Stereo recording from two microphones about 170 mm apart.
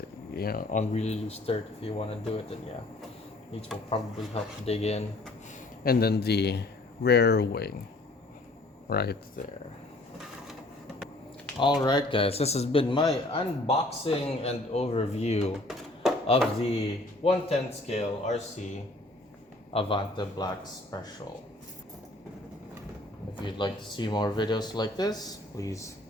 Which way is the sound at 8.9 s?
65° left (ahead or behind).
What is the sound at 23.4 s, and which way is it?
Speech, 30° left (ahead or behind).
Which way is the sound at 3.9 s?
35° left (ahead or behind).